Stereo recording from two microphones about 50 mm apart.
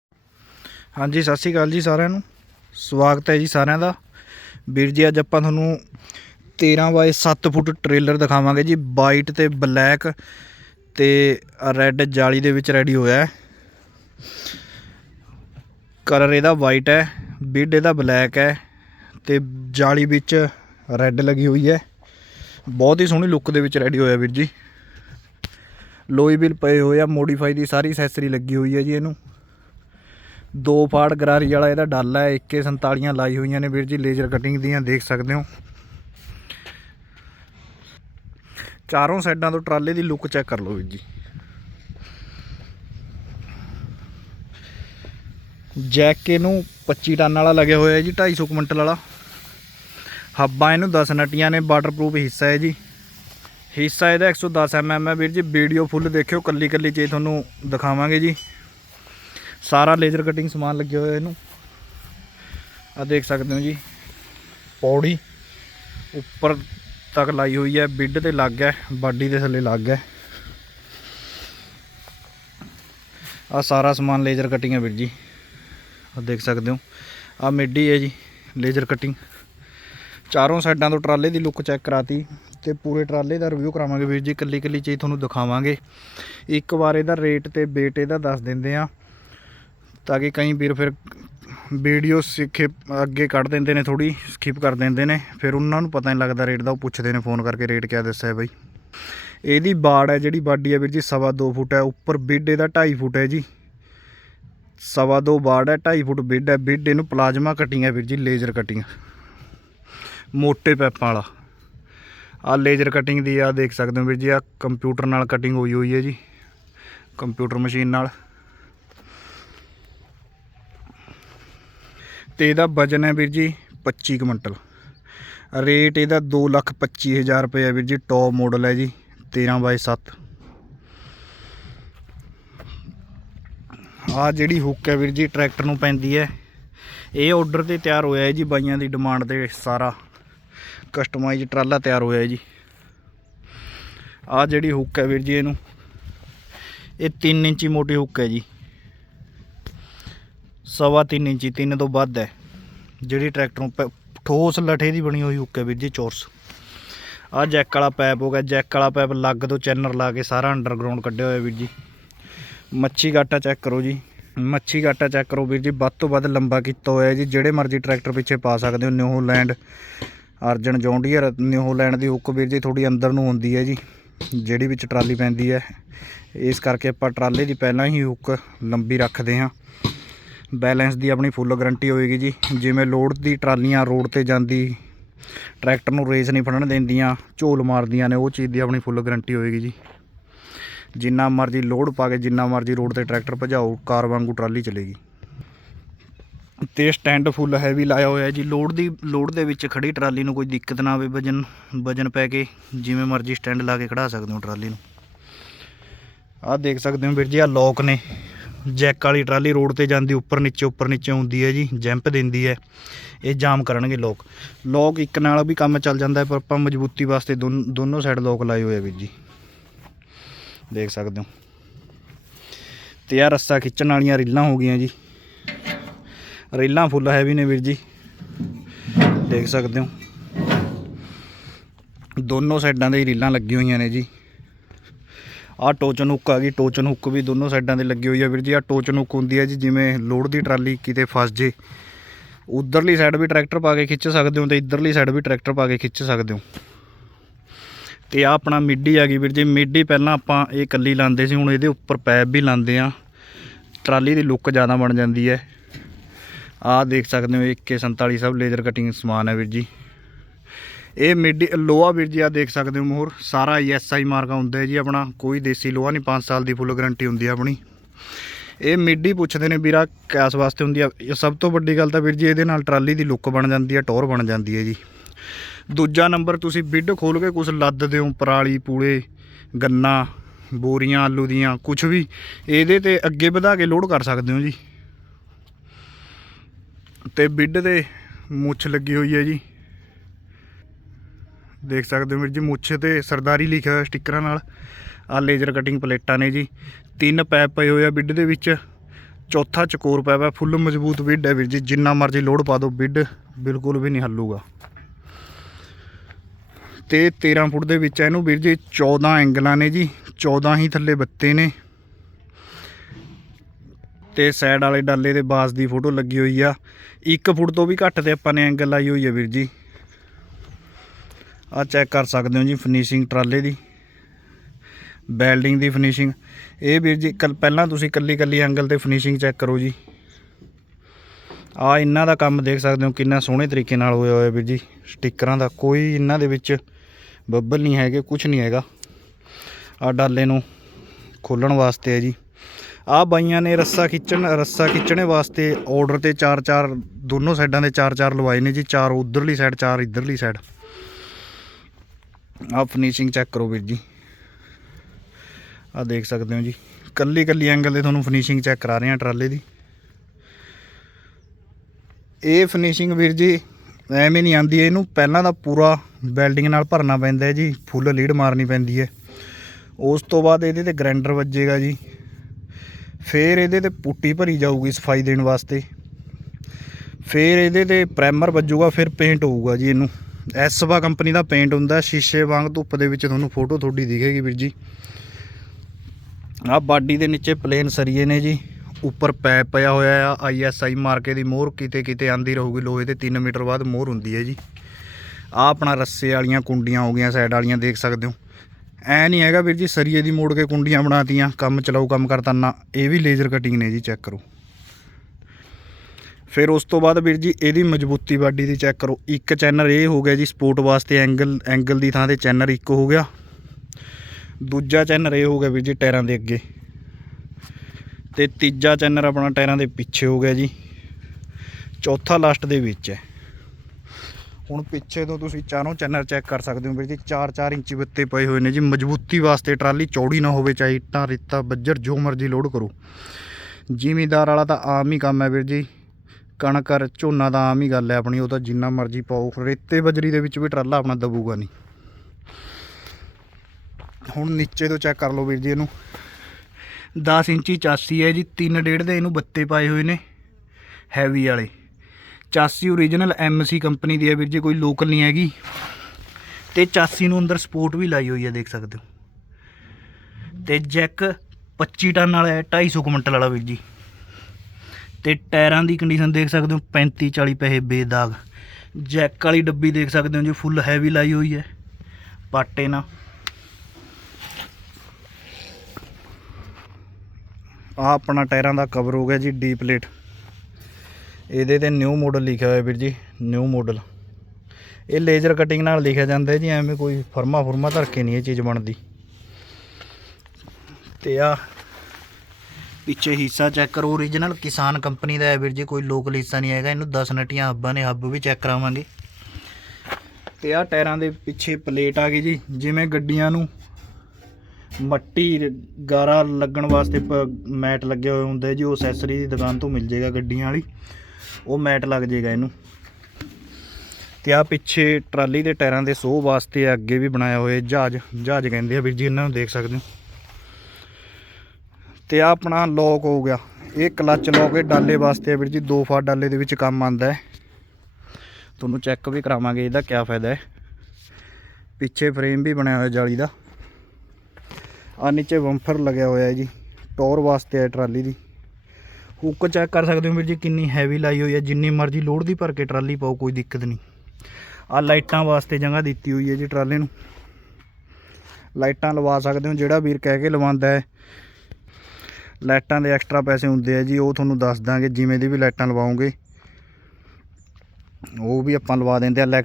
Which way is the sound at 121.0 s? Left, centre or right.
Centre.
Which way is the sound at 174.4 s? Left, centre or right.
Right.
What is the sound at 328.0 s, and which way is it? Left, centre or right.
Speech, right.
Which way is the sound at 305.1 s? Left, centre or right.
Right.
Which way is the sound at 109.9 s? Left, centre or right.
Right.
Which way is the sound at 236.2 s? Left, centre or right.
Right.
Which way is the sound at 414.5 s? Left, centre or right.
Right.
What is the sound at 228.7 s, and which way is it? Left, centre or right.
Door, right.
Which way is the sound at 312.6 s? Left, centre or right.
Right.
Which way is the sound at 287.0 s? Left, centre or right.
Right.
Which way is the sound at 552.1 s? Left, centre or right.
Right.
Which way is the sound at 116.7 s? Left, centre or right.
Right.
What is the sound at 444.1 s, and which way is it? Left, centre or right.
Speech, right.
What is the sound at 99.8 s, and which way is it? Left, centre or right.
A man's voice, right.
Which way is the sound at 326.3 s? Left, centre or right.
Right.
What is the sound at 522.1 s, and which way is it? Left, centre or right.
Speech, right.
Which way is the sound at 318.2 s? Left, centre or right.
Right.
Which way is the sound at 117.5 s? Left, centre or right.
Right.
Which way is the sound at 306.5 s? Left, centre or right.
Right.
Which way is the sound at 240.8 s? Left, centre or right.
Right.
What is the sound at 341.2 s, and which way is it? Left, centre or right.
Speech, right.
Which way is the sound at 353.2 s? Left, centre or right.
Right.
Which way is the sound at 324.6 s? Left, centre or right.
Right.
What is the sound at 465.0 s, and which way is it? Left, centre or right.
Speech, centre.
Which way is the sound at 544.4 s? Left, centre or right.
Right.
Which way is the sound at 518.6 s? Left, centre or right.
Right.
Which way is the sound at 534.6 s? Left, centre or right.
Right.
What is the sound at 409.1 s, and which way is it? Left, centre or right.
Speech, right.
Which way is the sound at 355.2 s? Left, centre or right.
Right.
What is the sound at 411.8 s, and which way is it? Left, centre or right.
Speech, right.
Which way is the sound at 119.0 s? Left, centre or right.
Right.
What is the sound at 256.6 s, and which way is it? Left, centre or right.
Speech, right.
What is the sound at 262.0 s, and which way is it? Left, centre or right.
Speech, right.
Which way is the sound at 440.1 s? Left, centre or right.
Left.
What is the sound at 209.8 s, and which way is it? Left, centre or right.
Speech, centre.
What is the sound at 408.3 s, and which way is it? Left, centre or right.
Speech, centre.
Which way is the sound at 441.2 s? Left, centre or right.
Centre.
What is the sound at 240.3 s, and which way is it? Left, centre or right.
Speech, right.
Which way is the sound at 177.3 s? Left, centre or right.
Right.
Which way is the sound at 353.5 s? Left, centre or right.
Right.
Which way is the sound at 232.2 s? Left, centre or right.
Right.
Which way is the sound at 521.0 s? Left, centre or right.
Right.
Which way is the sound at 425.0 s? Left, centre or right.
Right.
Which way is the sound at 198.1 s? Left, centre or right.
Right.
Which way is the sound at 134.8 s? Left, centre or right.
Right.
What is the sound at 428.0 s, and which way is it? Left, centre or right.
Speech, right.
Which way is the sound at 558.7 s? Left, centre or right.
Right.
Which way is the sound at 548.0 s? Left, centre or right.
Right.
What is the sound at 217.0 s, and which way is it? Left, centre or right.
A man's voice, centre.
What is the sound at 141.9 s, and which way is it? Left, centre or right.
Speech, right.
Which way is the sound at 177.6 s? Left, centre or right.
Right.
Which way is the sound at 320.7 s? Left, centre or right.
Right.